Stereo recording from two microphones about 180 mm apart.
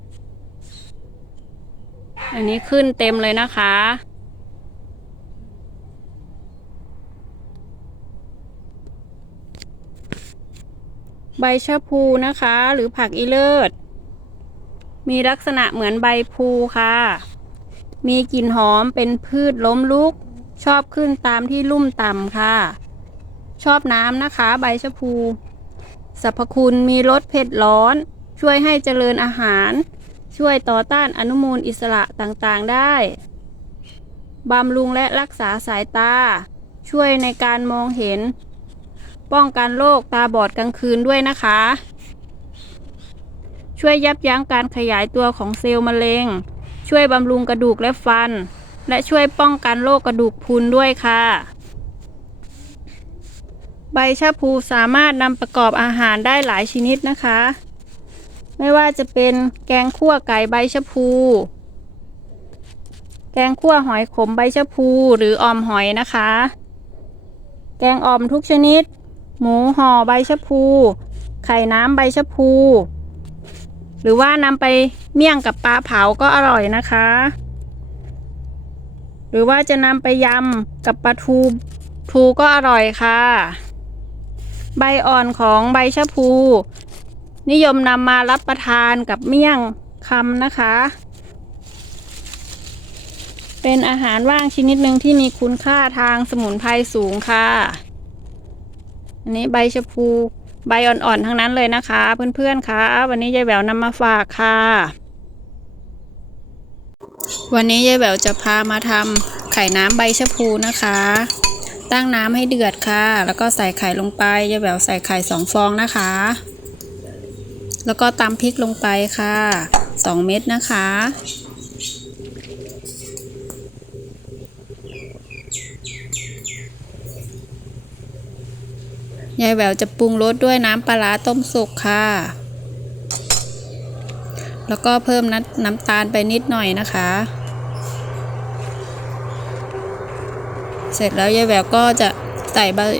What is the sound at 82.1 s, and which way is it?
A woman's voice, centre (ahead or behind).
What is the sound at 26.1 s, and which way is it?
Speech, 20° right (ahead or behind).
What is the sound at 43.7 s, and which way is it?
Speech, 10° right (ahead or behind).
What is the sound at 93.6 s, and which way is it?
Speech, 35° right (ahead or behind).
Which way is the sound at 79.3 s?
15° right (ahead or behind).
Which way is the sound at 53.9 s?
15° right (ahead or behind).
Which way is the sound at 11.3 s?
15° right (ahead or behind).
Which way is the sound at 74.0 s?
10° right (ahead or behind).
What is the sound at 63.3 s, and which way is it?
Speech, 10° right (ahead or behind).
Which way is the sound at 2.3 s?
5° right (ahead or behind).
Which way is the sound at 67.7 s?
15° right (ahead or behind).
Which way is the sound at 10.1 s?
70° right (ahead or behind).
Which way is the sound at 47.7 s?
10° right (ahead or behind).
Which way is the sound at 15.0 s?
10° right (ahead or behind).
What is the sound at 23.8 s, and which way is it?
Speech, 15° right (ahead or behind).